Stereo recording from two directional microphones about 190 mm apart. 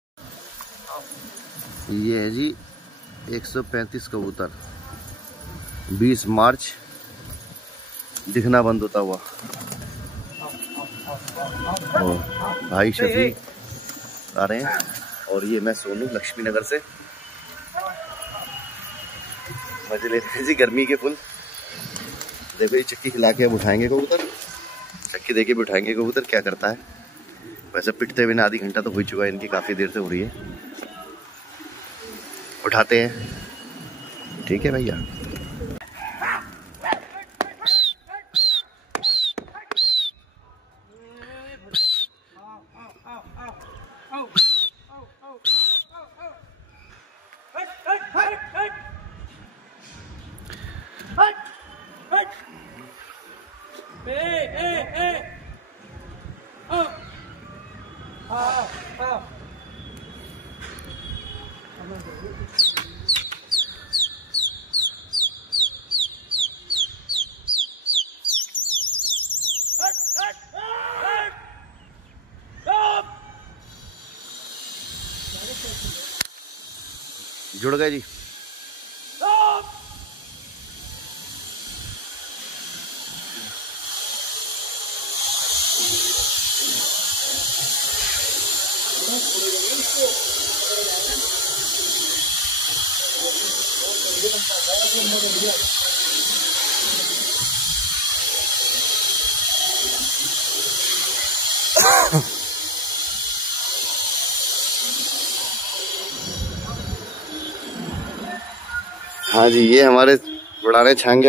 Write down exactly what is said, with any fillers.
ये है जी एक सौ पैंतीस कबूतर, बीस मार्च दिखना बंद होता हुआ। और भाई शफी आ रहे हैं और ये मैं सोनू लक्ष्मी नगर से मजे लेते हैं जी गर्मी के फुल। देखो ये चक्की खिला के अब उठाएंगे कबूतर, चक्की देके भी उठाएंगे कबूतर, क्या करता है। वैसे पिटते बिना आधी घंटा तो हो चुका है इनकी, काफ़ी देर से हो रही है। उठाते हैं, ठीक है भैया। जुड़ गए जी। हाँ जी, ये हमारे बुढ़ाने छांगे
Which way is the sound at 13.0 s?
15° left (ahead or behind).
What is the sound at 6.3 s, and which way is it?
Speech, 5° left (ahead or behind).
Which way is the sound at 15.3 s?
30° left (ahead or behind).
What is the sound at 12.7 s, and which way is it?
Speech, centre (ahead or behind).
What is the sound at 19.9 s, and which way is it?
Speech, 15° left (ahead or behind).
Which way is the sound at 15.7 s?
10° left (ahead or behind).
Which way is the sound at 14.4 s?
5° left (ahead or behind).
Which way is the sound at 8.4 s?
Centre (ahead or behind).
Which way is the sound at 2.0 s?
25° left (ahead or behind).